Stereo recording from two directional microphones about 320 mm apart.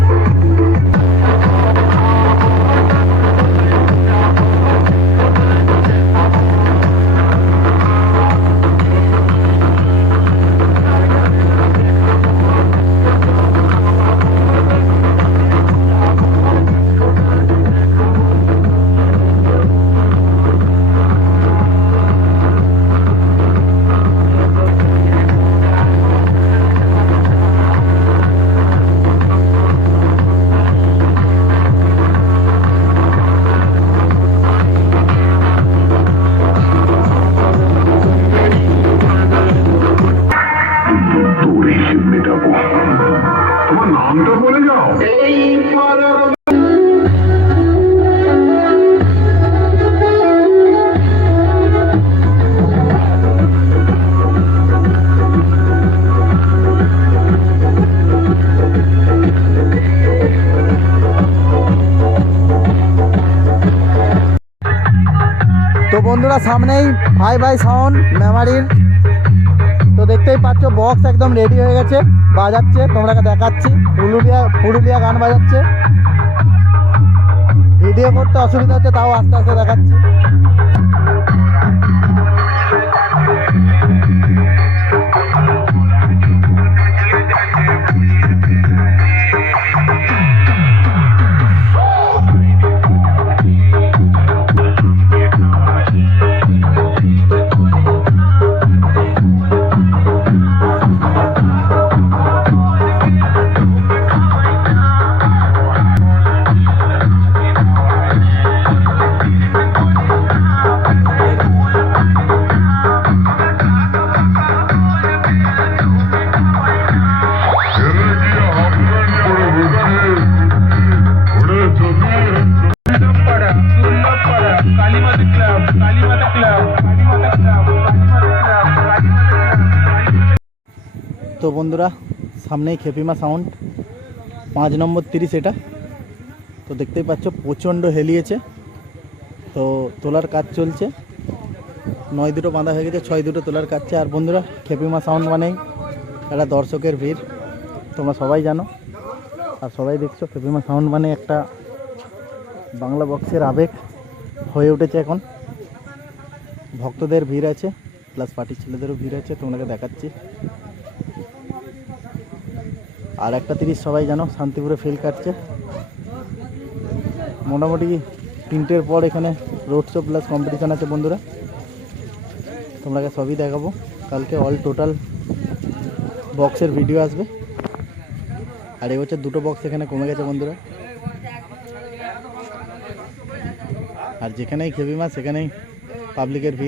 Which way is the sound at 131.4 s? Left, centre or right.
Centre.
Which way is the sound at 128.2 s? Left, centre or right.
Right.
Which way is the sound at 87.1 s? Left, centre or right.
Right.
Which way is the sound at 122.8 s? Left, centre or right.
Centre.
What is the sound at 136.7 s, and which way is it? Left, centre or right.
Speech, centre.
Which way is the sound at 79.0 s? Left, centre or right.
Centre.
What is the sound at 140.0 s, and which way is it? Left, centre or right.
Speech, centre.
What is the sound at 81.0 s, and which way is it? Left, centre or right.
Music, right.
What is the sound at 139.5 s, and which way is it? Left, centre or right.
A man's voice, right.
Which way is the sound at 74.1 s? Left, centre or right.
Centre.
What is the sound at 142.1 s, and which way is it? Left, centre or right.
A man's voice, right.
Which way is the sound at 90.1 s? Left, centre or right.
Right.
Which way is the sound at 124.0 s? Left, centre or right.
Right.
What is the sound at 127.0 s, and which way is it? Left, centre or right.
Music, right.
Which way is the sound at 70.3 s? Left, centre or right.
Centre.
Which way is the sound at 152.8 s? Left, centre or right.
Centre.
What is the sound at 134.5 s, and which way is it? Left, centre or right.
A man's voice, centre.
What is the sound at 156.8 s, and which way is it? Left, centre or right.
Speech, centre.